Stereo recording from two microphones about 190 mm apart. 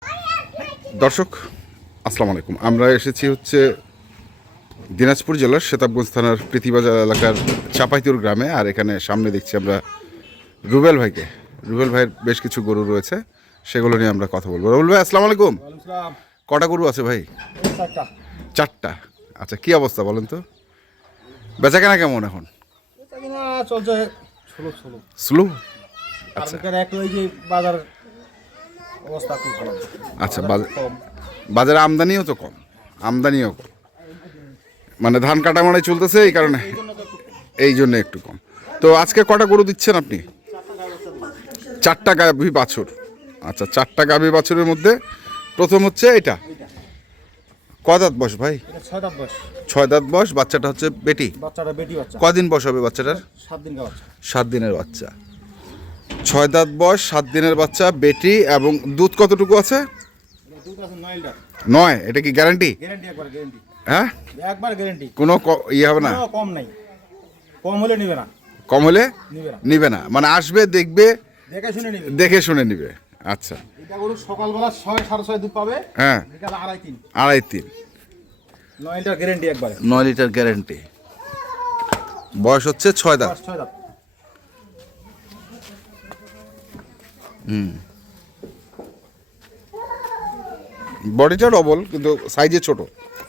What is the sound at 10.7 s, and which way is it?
Speech, 5° right (ahead or behind).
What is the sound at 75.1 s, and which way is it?
Speech, 25° right (ahead or behind).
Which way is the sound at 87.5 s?
Centre (ahead or behind).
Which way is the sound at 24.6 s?
Centre (ahead or behind).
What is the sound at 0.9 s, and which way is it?
Speech, 5° right (ahead or behind).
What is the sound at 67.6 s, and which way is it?
A man's voice, 40° right (ahead or behind).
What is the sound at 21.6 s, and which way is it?
Speech, centre (ahead or behind).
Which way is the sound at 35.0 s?
Centre (ahead or behind).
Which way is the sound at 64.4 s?
40° right (ahead or behind).